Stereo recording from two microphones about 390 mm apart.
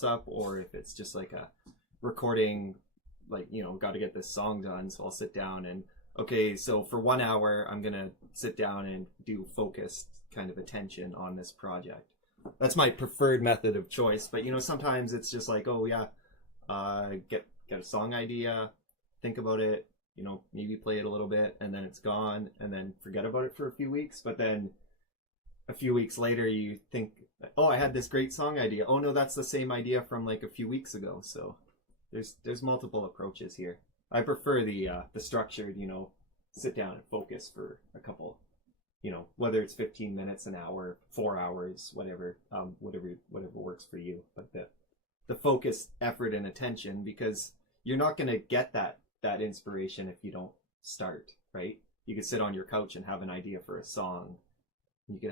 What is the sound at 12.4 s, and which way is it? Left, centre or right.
Speech, left.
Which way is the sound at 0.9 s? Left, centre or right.
Left.